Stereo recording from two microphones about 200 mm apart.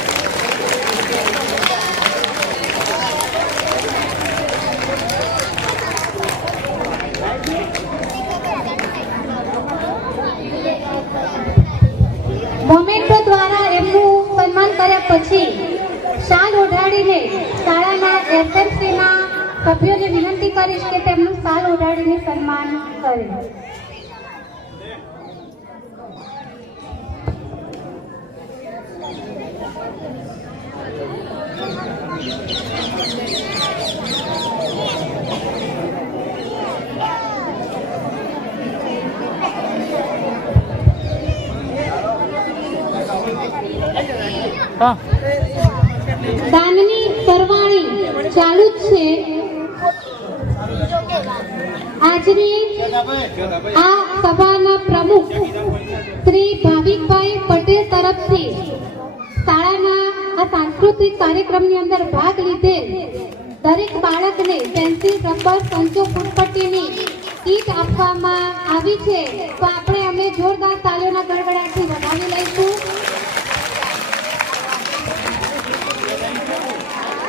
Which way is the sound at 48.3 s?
25° right (ahead or behind).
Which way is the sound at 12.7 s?
15° right (ahead or behind).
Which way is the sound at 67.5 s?
20° right (ahead or behind).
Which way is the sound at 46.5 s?
30° right (ahead or behind).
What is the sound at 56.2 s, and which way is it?
Child singing, 25° right (ahead or behind).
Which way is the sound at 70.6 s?
25° right (ahead or behind).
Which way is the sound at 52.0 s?
25° right (ahead or behind).